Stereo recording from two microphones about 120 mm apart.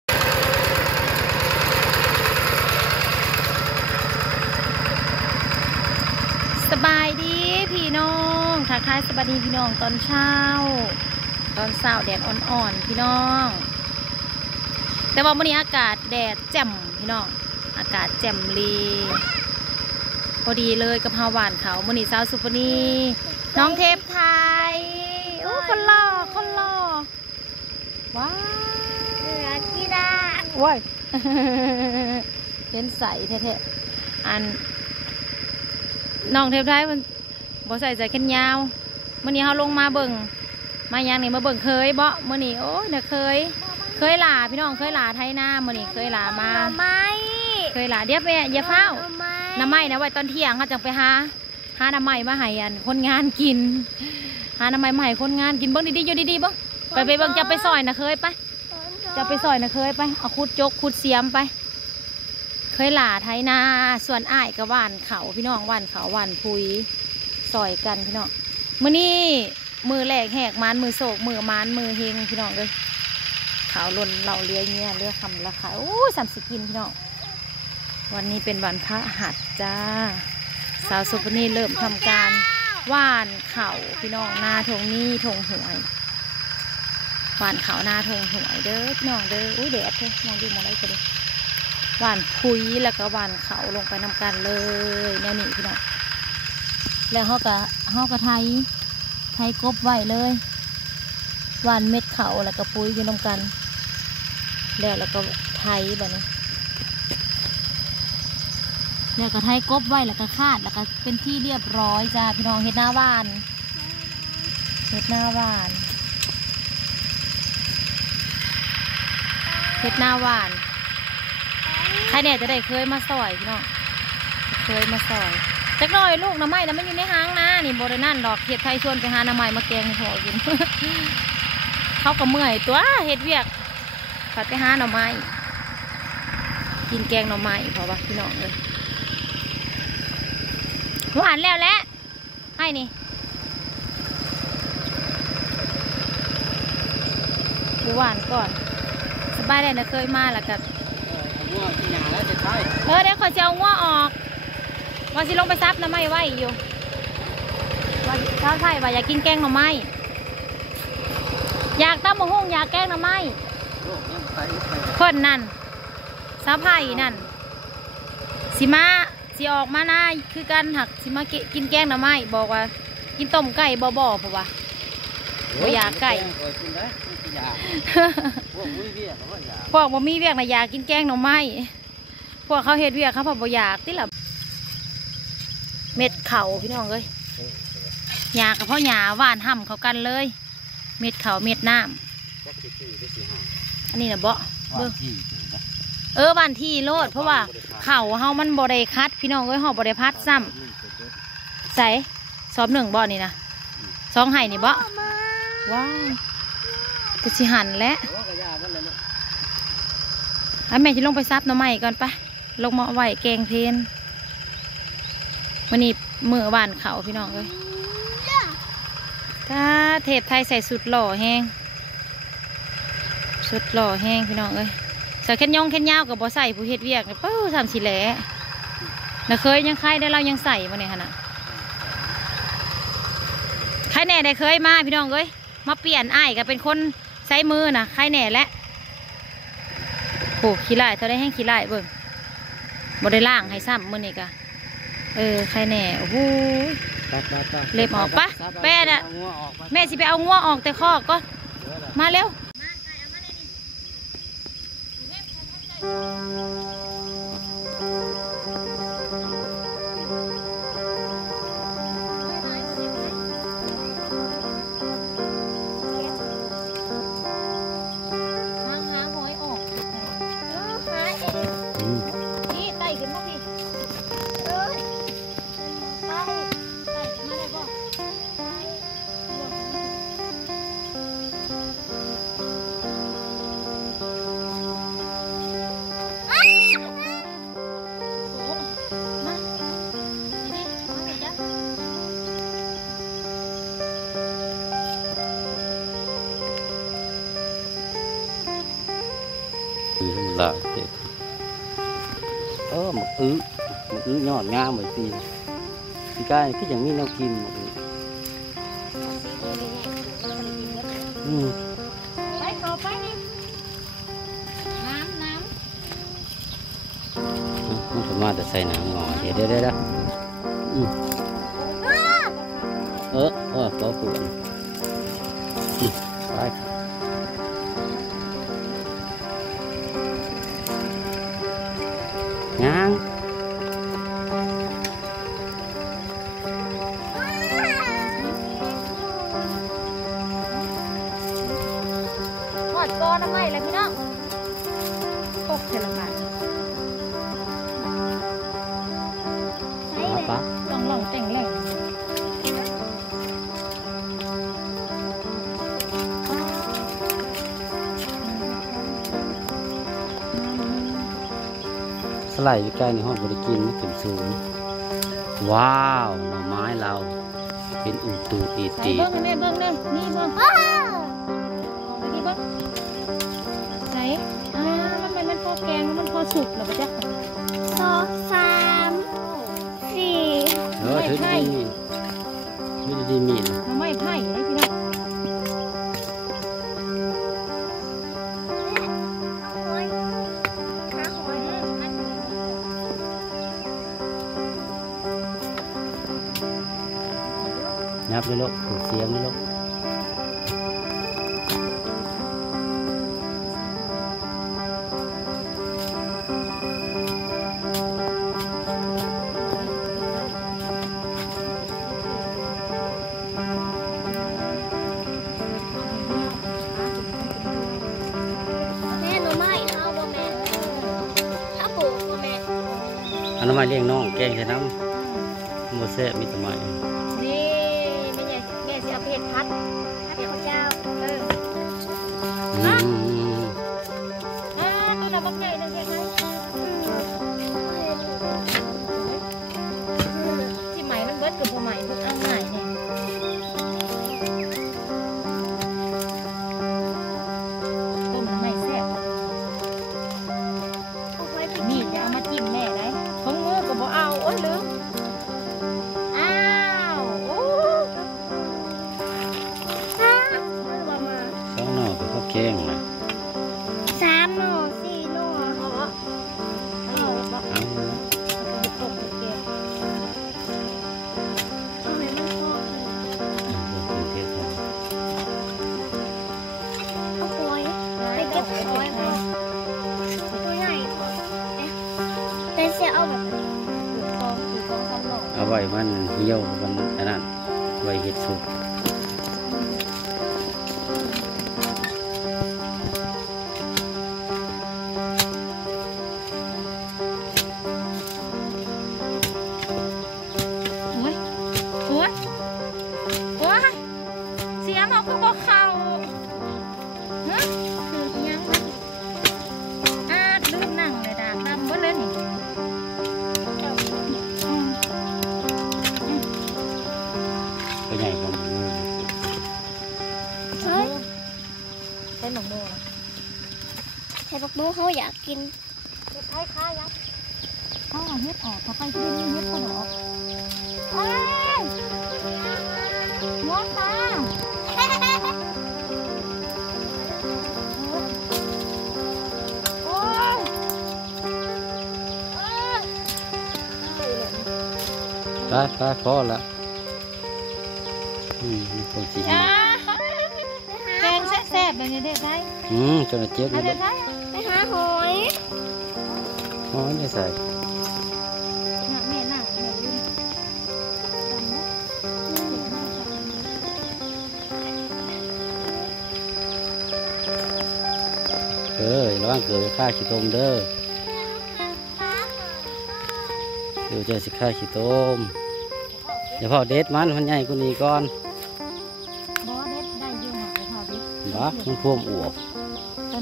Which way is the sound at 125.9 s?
20° right (ahead or behind).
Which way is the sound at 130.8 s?
70° left (ahead or behind).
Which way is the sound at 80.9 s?
10° right (ahead or behind).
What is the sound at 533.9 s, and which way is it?
Music, 15° left (ahead or behind).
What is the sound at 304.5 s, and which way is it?
Speech, centre (ahead or behind).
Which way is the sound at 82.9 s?
10° right (ahead or behind).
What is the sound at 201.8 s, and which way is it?
Speech, 25° left (ahead or behind).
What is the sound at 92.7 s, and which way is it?
Speech, 10° right (ahead or behind).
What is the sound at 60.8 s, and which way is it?
Speech, 15° right (ahead or behind).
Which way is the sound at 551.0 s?
55° left (ahead or behind).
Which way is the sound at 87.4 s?
10° right (ahead or behind).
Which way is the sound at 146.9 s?
30° left (ahead or behind).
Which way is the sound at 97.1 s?
40° right (ahead or behind).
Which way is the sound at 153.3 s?
15° right (ahead or behind).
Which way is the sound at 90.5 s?
90° left.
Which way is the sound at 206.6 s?
90° left.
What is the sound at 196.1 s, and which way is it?
Speech, 5° left (ahead or behind).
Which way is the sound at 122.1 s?
5° right (ahead or behind).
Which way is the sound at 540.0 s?
20° right (ahead or behind).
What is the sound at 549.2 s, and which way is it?
Music, 55° left (ahead or behind).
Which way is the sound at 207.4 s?
5° left (ahead or behind).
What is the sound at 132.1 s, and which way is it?
Speech, 10° right (ahead or behind).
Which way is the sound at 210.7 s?
10° left (ahead or behind).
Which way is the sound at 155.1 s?
10° right (ahead or behind).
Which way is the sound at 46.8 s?
5° right (ahead or behind).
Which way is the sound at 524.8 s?
90° left.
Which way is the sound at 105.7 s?
55° right (ahead or behind).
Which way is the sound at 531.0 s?
25° left (ahead or behind).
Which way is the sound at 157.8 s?
55° right (ahead or behind).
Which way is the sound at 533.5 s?
25° left (ahead or behind).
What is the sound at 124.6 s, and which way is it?
Speech, 30° left (ahead or behind).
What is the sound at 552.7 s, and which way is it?
Speech, 15° left (ahead or behind).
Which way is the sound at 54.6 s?
15° right (ahead or behind).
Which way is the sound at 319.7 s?
Centre (ahead or behind).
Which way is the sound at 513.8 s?
5° left (ahead or behind).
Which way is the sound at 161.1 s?
40° right (ahead or behind).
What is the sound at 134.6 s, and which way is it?
Speech, centre (ahead or behind).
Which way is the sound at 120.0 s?
15° right (ahead or behind).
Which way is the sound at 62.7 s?
15° right (ahead or behind).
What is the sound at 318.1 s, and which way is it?
Speech, 20° left (ahead or behind).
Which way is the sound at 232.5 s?
35° right (ahead or behind).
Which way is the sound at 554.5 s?
45° left (ahead or behind).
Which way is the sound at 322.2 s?
5° left (ahead or behind).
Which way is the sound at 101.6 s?
40° right (ahead or behind).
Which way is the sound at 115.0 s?
75° right (ahead or behind).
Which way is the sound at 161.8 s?
5° left (ahead or behind).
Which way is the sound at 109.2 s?
45° right (ahead or behind).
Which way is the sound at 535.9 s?
Centre (ahead or behind).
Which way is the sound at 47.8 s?
15° right (ahead or behind).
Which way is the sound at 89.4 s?
60° left (ahead or behind).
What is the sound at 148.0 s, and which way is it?
Speech, 20° right (ahead or behind).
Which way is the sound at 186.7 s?
10° right (ahead or behind).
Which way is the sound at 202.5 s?
15° left (ahead or behind).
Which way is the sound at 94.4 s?
10° left (ahead or behind).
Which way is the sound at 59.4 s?
10° left (ahead or behind).